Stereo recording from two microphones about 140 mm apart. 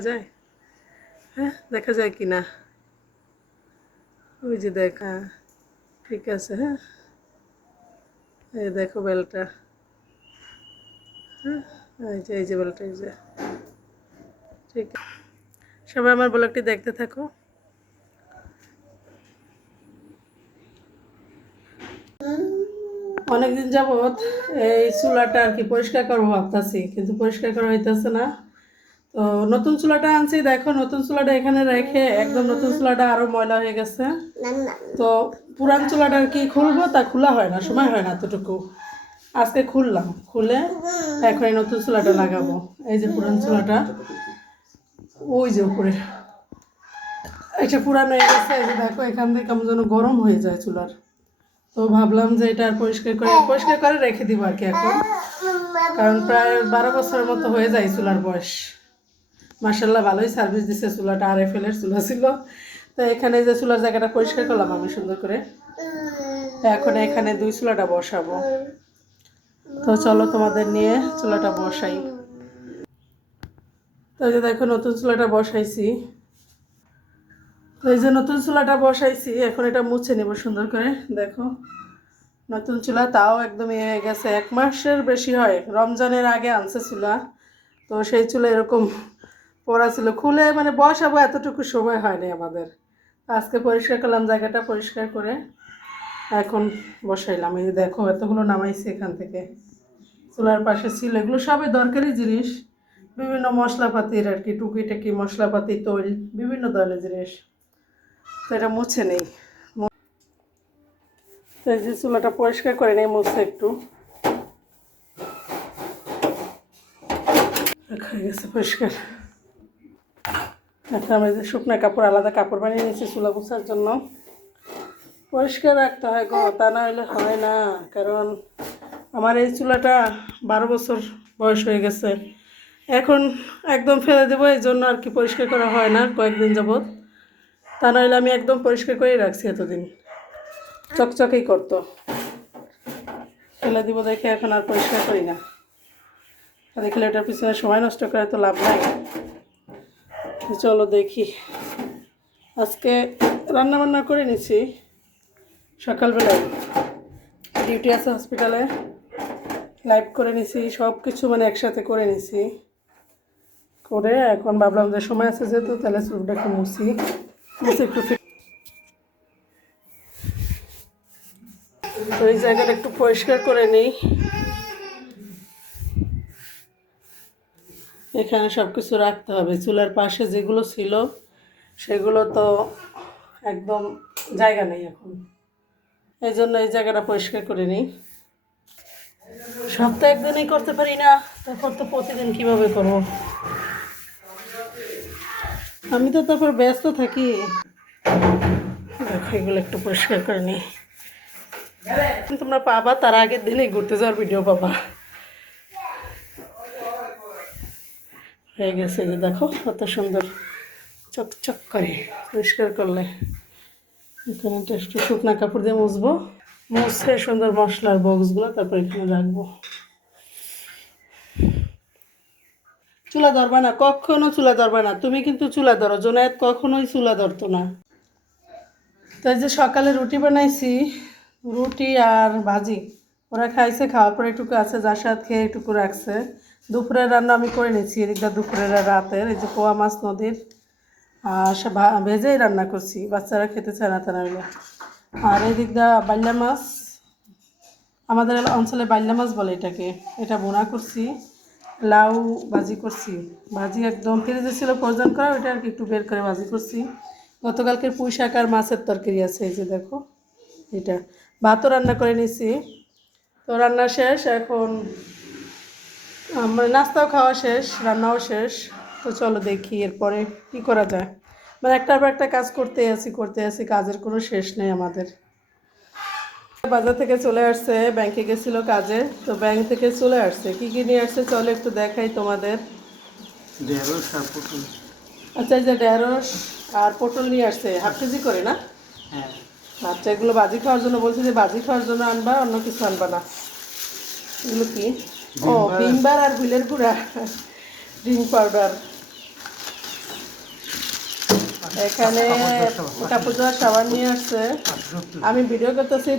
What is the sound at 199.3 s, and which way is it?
Speech, 20° left (ahead or behind).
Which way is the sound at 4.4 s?
15° left (ahead or behind).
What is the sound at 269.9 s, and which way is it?
A woman's voice, 10° left (ahead or behind).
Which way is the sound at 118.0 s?
15° left (ahead or behind).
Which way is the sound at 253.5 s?
5° right (ahead or behind).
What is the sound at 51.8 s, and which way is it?
Speech, 30° right (ahead or behind).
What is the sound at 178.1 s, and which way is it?
Speech, 45° left (ahead or behind).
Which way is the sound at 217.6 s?
45° left (ahead or behind).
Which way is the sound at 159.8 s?
55° left (ahead or behind).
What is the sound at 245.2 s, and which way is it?
Speech, centre (ahead or behind).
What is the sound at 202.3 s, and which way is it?
Speech, 20° left (ahead or behind).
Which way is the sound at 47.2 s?
5° right (ahead or behind).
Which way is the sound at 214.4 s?
45° left (ahead or behind).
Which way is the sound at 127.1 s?
45° left (ahead or behind).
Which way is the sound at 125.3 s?
35° left (ahead or behind).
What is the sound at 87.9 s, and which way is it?
A woman's voice, 10° right (ahead or behind).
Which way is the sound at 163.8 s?
20° left (ahead or behind).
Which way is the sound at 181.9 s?
20° left (ahead or behind).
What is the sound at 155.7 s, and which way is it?
Speech, 55° left (ahead or behind).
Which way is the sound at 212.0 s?
25° left (ahead or behind).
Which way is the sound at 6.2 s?
20° left (ahead or behind).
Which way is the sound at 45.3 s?
Centre (ahead or behind).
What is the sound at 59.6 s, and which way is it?
A woman's voice, 5° left (ahead or behind).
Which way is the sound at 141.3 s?
30° left (ahead or behind).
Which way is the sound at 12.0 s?
10° left (ahead or behind).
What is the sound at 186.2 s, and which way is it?
Speech, 35° left (ahead or behind).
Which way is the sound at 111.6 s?
20° left (ahead or behind).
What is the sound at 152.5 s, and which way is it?
Speech, 55° left (ahead or behind).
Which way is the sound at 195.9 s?
30° left (ahead or behind).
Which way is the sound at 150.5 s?
50° left (ahead or behind).